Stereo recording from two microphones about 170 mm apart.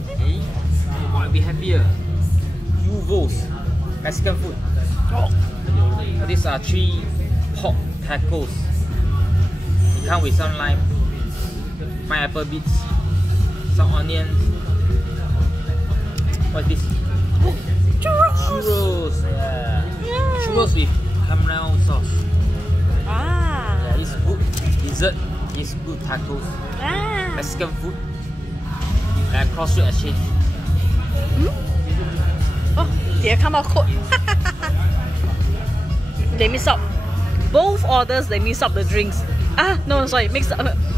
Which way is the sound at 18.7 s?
20° left (ahead or behind).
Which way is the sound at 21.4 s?
25° left (ahead or behind).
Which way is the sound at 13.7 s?
5° left (ahead or behind).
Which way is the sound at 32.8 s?
5° left (ahead or behind).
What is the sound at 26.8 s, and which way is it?
Speech, 5° left (ahead or behind).